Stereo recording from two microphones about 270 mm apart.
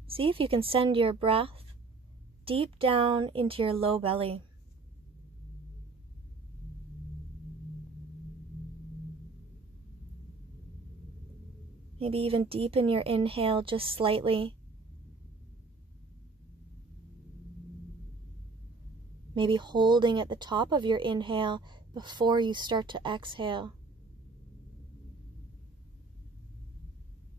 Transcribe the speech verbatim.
See if you can send your breath deep down into your low belly. Maybe even deepen your inhale just slightly. Maybe holding at the top of your inhale before you start to exhale.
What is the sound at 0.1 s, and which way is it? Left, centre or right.
Speech, centre.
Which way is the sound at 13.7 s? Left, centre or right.
Centre.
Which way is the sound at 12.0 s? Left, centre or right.
Right.